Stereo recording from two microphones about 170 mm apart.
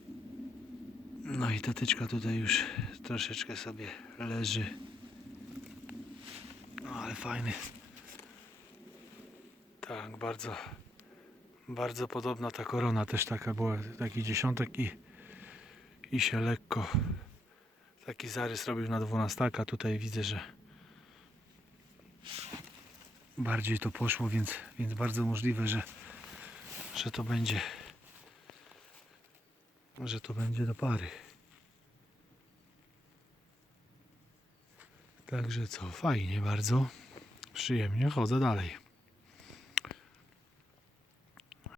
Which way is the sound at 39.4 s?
Centre (ahead or behind).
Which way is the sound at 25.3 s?
10° right (ahead or behind).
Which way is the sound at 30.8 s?
5° right (ahead or behind).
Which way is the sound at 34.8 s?
5° right (ahead or behind).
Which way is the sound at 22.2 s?
35° right (ahead or behind).